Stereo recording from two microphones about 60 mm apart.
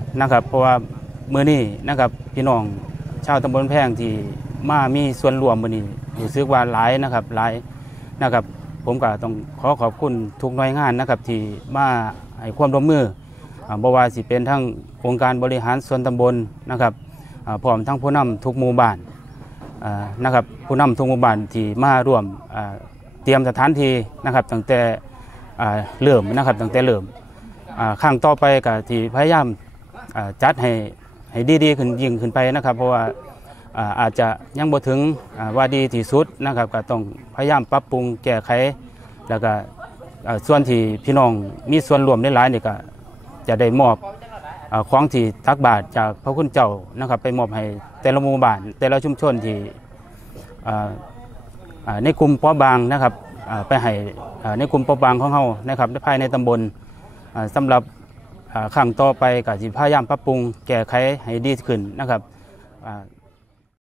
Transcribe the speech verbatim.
นะครับเพราะว่ามื้อนี้นะครับพี่น้องชาวตำบลแพงที่มามีส่วนร่วมมื้อนี้รู้สึกว่าหลายนะครับหลายนะครับผมก็ต้องขอขอบคุณทุกหน่วยงานนะครับที่มาให้ความร่วมมือบ่ว่าสิเป็นทั้งองค์การบริหารส่วนตำบลนะครับพร้อมทั้งผู้นำทุกหมู่บ้านนะครับผู้นำทุกหมู่บ้านที่มาร่วมเตรียมสถานที่นะครับตั้งแต่เริ่มนะครับตั้งแต่เริ่มข้างต่อไปก็ที่พยายามจัดให้ให้ดีๆขึ้นยิ่งขึ้นไปนะครับเพราะว่าอาจจะยังบ่ถึงว่าดีที่สุดนะครับก็ต้องพยายามปรับปรุงแก้ไขแล้วก็ส่วนที่พี่น้องมีส่วนร่วมหลายๆนี่ก็จะได้มอบของที่ตักบาตรจากพระคุณเจ้านะครับไปมอบให้แต่ละหมู่บ้านแต่ละชุมชนที่ในกลุ่มเปราะบางนะครับไปให้ในกลุ่มเปราะบางของเฮานะครับภายในตำบลสำหรับข้างต่อไปก็สิพยายามปรับปรุงแก้ไขให้ดีขึ้นนะครับ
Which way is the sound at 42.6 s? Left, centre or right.
Left.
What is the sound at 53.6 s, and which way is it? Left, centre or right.
A man's voice, left.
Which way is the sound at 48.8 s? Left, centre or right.
Left.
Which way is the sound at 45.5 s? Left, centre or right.
Left.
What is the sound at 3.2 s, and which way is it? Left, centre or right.
Speech, left.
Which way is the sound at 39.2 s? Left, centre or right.
Left.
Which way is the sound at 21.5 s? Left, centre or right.
Left.